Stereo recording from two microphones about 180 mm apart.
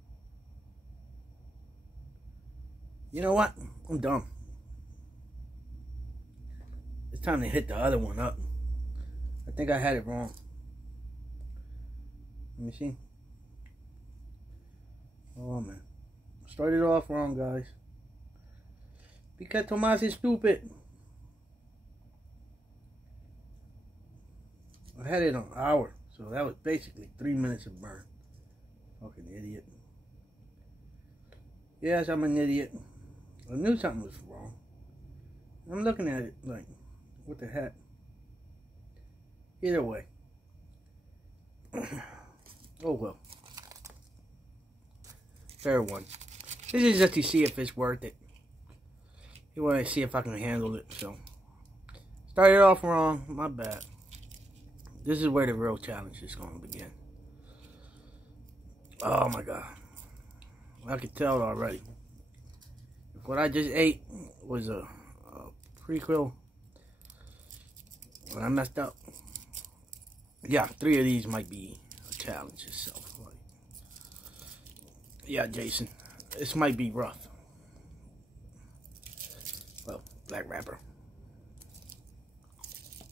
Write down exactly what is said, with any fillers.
You know what? I'm done. It's time to hit the other one up. I think I had it wrong. Let me see. Oh man. Started off wrong, guys. Because Tomas is stupid. I had it on an hour, so that was basically three minutes of burn. Fucking idiot. Yes, I'm an idiot. I knew something was wrong. I'm looking at it like, what the heck? Either way. Oh well. Fair one. This is just to see if it's worth it. You want to see if I can handle it, so. Started off wrong, my bad. This is where the real challenge is going to begin. Oh my god. I can tell already. If what I just ate was a, a prequel, when I messed up, yeah, three of these might be a challenge itself. Like, yeah, Jason, this might be rough. Well, black rapper.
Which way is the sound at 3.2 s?
5° right (ahead or behind).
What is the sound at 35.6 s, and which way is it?
Speech, 5° right (ahead or behind).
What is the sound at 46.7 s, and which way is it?
Speech, 5° right (ahead or behind).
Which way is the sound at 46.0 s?
40° right (ahead or behind).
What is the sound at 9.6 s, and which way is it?
Speech, 10° right (ahead or behind).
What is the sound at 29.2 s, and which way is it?
Speech, 10° right (ahead or behind).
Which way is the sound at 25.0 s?
10° right (ahead or behind).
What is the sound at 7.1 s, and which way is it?
Speech, 5° right (ahead or behind).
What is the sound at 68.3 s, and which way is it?
Speech, 5° right (ahead or behind).